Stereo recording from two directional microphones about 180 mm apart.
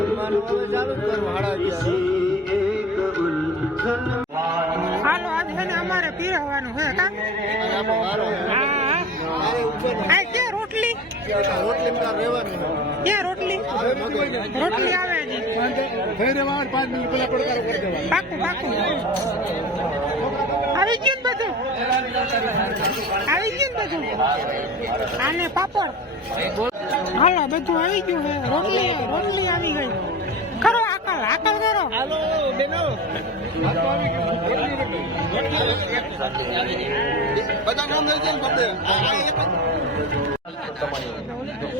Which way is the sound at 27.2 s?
40° left (ahead or behind).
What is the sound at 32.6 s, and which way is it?
Speech, 30° right (ahead or behind).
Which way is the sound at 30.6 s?
10° left (ahead or behind).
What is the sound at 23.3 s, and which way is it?
Speech, 15° right (ahead or behind).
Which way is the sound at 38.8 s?
40° left (ahead or behind).